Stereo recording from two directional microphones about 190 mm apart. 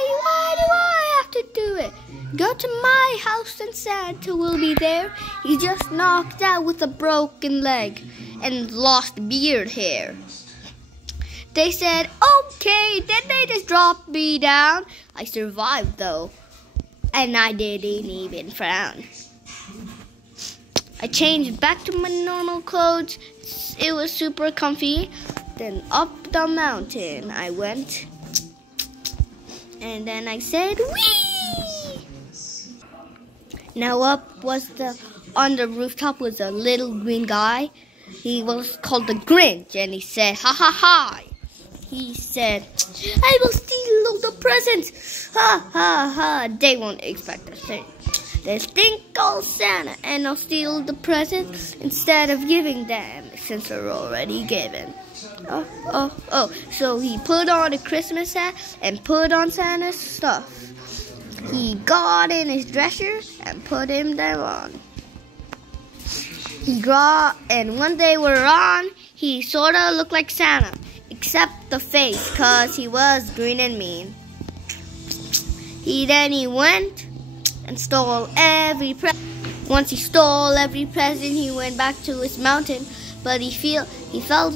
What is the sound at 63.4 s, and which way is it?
A woman's voice, 15° right (ahead or behind).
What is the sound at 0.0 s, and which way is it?
A child's voice, centre (ahead or behind).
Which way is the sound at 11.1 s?
Centre (ahead or behind).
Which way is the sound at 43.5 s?
10° right (ahead or behind).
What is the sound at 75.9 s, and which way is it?
Child singing, centre (ahead or behind).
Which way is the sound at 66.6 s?
15° right (ahead or behind).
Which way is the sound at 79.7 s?
5° right (ahead or behind).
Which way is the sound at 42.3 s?
Centre (ahead or behind).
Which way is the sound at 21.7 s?
25° right (ahead or behind).